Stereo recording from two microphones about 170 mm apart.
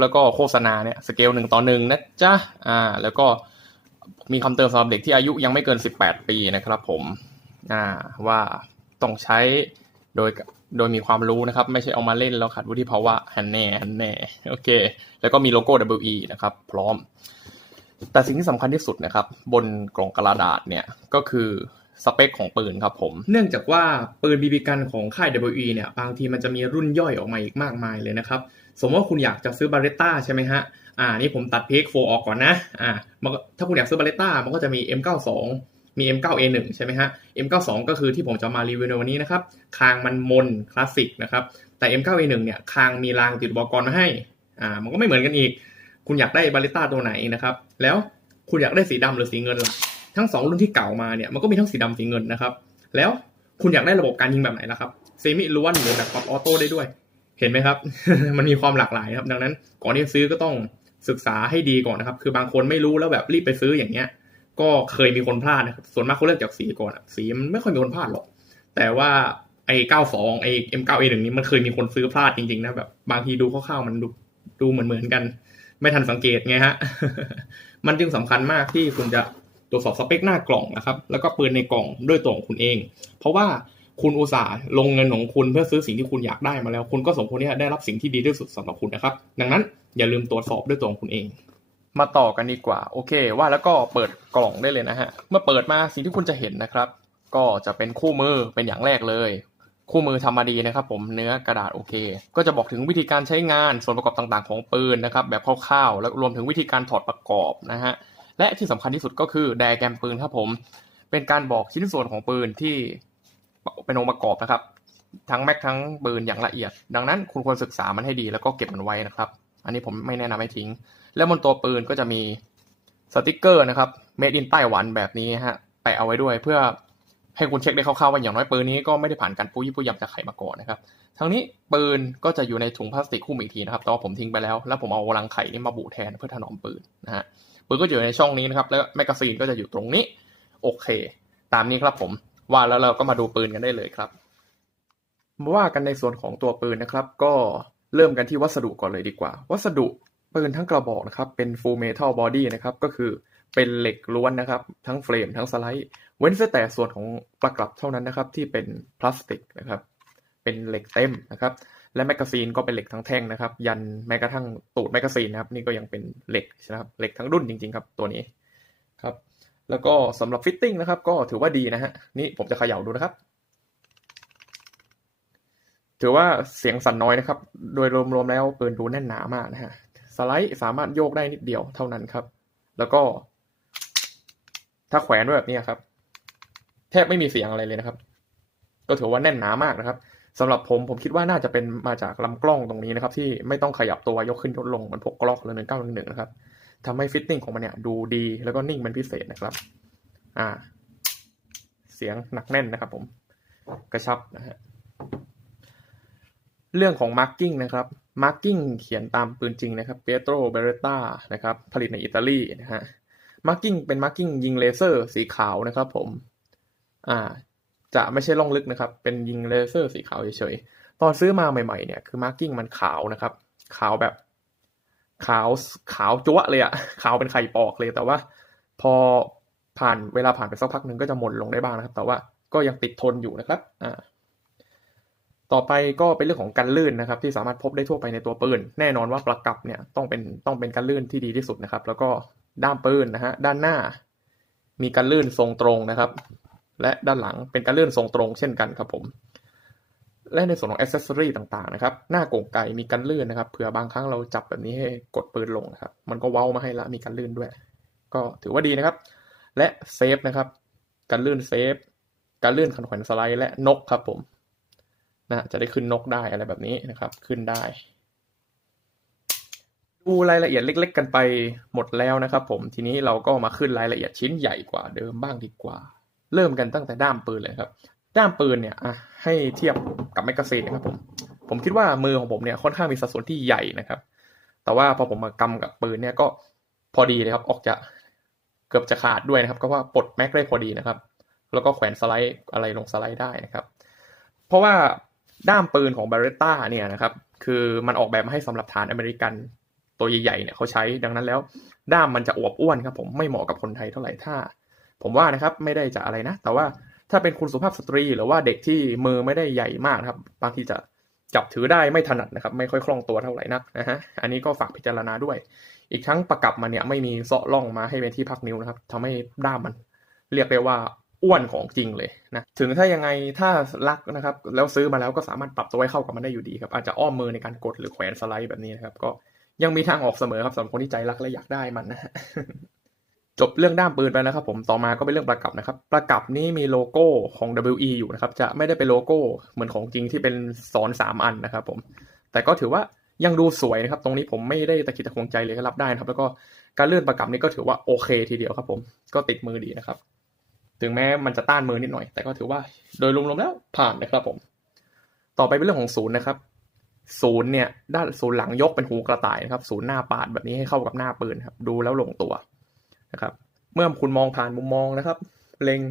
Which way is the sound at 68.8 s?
10° left (ahead or behind).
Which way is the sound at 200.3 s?
15° right (ahead or behind).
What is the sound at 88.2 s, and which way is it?
Speech, 5° left (ahead or behind).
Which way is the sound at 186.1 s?
5° right (ahead or behind).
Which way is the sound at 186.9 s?
25° right (ahead or behind).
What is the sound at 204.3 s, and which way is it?
Speech, 30° right (ahead or behind).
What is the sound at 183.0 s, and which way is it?
Speech, 20° right (ahead or behind).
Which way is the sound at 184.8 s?
20° right (ahead or behind).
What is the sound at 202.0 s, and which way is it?
Speech, 15° right (ahead or behind).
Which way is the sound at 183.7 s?
5° right (ahead or behind).